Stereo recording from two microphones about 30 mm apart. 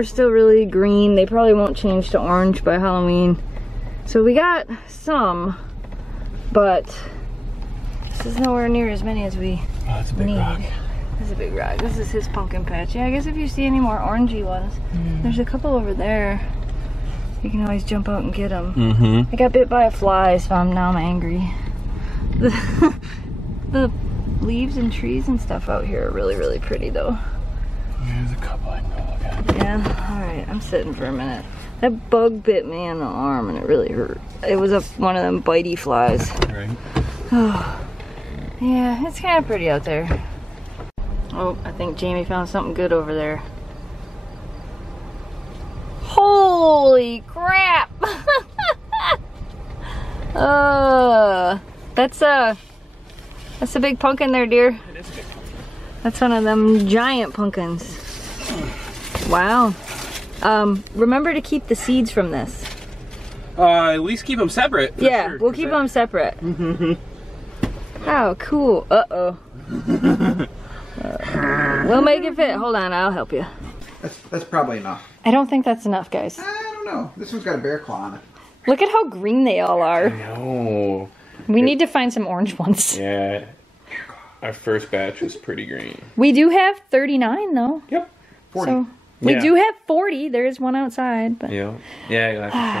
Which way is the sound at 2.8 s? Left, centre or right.
Left.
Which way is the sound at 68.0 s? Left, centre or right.
Centre.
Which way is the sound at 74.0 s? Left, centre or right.
Left.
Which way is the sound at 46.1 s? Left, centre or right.
Centre.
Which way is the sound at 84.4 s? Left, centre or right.
Left.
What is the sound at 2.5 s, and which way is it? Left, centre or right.
Speech, left.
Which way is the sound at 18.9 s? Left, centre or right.
Centre.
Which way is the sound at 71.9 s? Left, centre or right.
Centre.